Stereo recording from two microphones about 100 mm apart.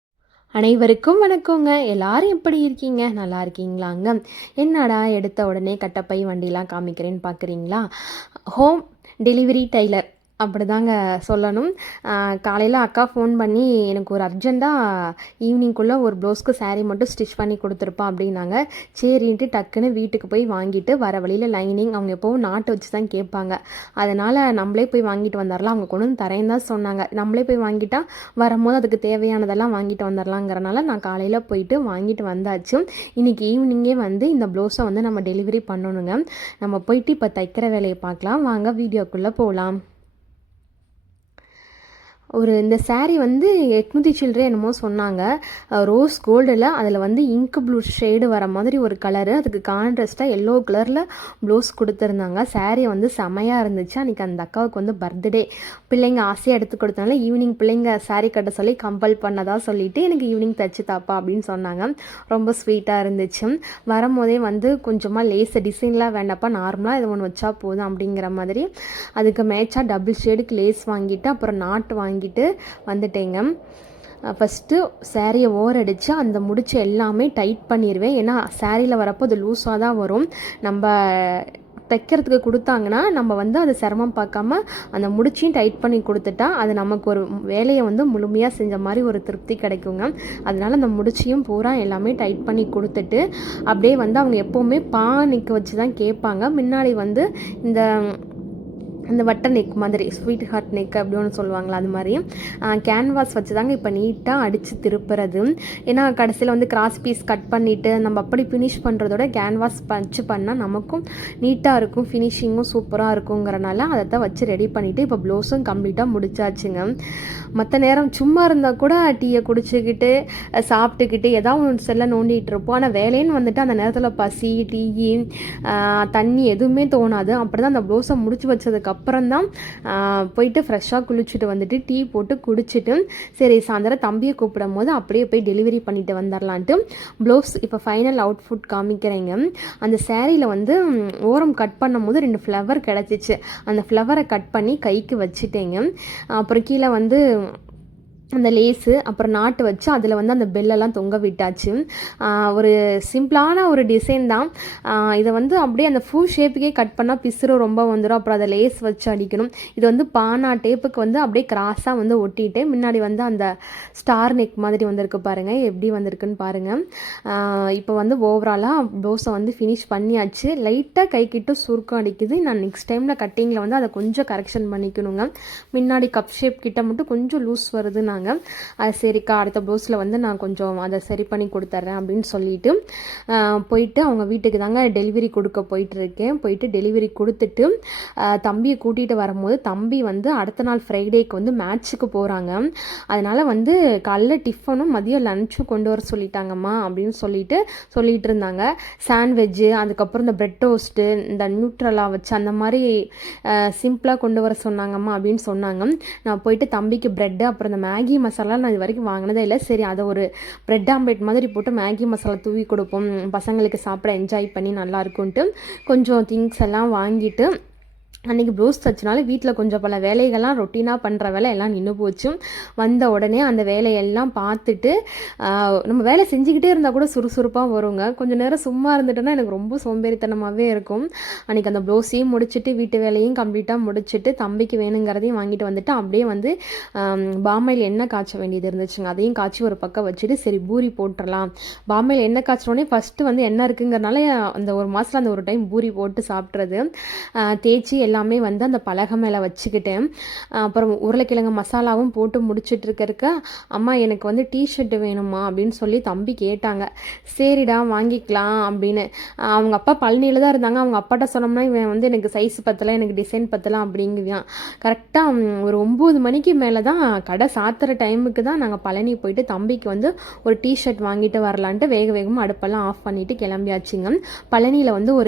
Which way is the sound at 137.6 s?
30° right (ahead or behind).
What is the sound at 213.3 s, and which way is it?
A woman's voice, 35° right (ahead or behind).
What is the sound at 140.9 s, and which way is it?
Speech, 15° right (ahead or behind).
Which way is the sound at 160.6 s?
30° right (ahead or behind).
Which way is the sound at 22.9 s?
35° right (ahead or behind).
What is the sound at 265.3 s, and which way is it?
Speech, 20° right (ahead or behind).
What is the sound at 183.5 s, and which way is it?
A woman's voice, 35° right (ahead or behind).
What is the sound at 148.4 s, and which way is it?
A woman's voice, 40° right (ahead or behind).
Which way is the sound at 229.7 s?
30° right (ahead or behind).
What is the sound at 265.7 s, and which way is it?
Speech, 35° right (ahead or behind).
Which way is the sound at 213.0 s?
20° right (ahead or behind).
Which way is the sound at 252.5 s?
35° right (ahead or behind).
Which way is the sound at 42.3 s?
30° right (ahead or behind).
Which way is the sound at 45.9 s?
25° right (ahead or behind).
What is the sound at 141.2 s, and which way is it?
A woman's voice, 25° right (ahead or behind).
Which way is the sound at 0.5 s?
50° right (ahead or behind).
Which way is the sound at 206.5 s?
35° right (ahead or behind).